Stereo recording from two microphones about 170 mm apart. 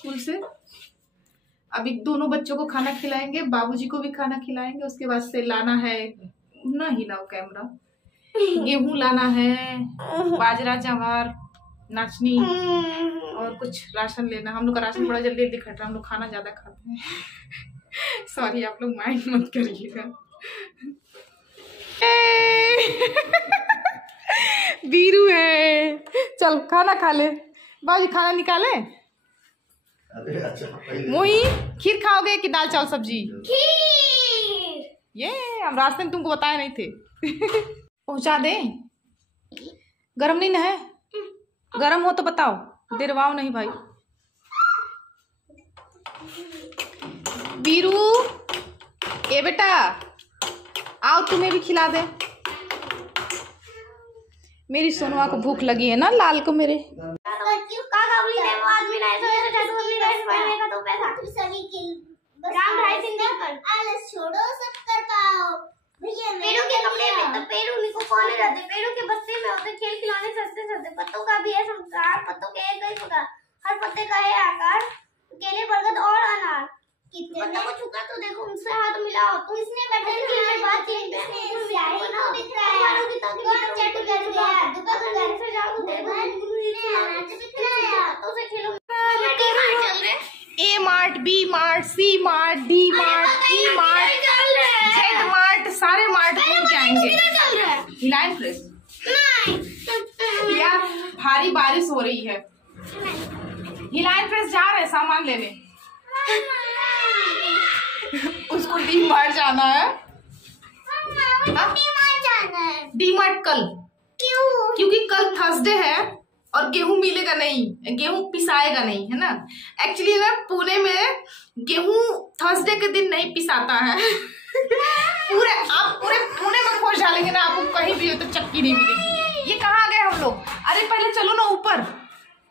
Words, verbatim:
School से। अभी दोनों बच्चों को खाना खिलाएंगे, बाबूजी को भी खाना खिलाएंगे। उसके बाद से लाना है, ना हिलाओ कैमरा, गेहूं लाना है, बाजरा, जवार, नाचनी और कुछ राशन लेना। हम लोग का राशन बड़ा जल्दी जल्दी खट रहा है, हम लोग खाना ज्यादा खाते हैं। सॉरी, आप लोग माइंड मत करिएगा। बीरू है, चल खाना खा ले। बाजी खाना निकाले। मोही, खीर खाओगे कि दाल चावल सब्जी? खीर। ये हम रास्ते में तुमको बताए नहीं थे। पहुंचा दे। गरम नहीं ना है? गरम हो तो बताओ, देरवाओ नहीं भाई। बीरू, ए बेटा आओ, तुम्हें भी खिला दे। मेरी सोनुआ को भूख लगी है ना, लाल को मेरे। छोड़ो सब कर पाओ पेड़ों के कपड़े में, तो पेड़ों को कौन रहते, पेड़ों के बस्ते में होते खेल खिलौने सस्ते सस्ते। पत्तों का भी है संसार, पत्तों के एक एक होगा, हर पत्ते का है आकार, केले, बरगद और अनार। पत्तों को छुका तो देखो, उनसे हाथ मिलाओ। तो इसने बटन की बात चेंज है, स्याही को दिख रहा है, मानो की ताकि कौन चट कर गया, दुकान घर से जाओ तो देखो, तो से खेलो। चल रहे ए मार्ट, बी मार्ट, सी mart, D mart, e mart, Z mart, सारे मार्ट घूम जाएंगे। रिलायंस फ्रेश यार, भारी बारिश हो रही है। रिलायंस फ्रेश जा रहे सामान लेने। उसको डी मार्ट जाना है। डी मार्ट जाना है। डी मार्ट कल। क्यों? क्योंकि कल थर्सडे है और गेहूं मिलेगा नहीं, गेहूं पिसाएगा नहीं, है ना। एक्चुअली ना पुणे में गेहूं थर्सडे के दिन नहीं पिसाता है। पूरे आप पूरे पुणे में खोज डालेंगे ना, आपको कहीं भी हो तो चक्की नहीं मिलेगी। ये कहाँ गए हम लोग? अरे पहले चलो ना ऊपर।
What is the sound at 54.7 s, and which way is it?
A woman's voice, 15° right (ahead or behind).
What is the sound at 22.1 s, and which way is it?
Laughter, 10° right (ahead or behind).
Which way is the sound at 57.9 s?
10° left (ahead or behind).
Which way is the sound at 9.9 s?
15° right (ahead or behind).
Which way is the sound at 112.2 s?
25° right (ahead or behind).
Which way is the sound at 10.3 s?
5° right (ahead or behind).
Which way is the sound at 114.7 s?
Centre (ahead or behind).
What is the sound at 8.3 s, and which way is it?
A woman's voice, 10° right (ahead or behind).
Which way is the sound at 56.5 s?
25° right (ahead or behind).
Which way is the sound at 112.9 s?
Centre (ahead or behind).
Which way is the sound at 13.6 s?
5° right (ahead or behind).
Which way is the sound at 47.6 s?
5° right (ahead or behind).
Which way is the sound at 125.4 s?
5° right (ahead or behind).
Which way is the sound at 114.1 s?
15° right (ahead or behind).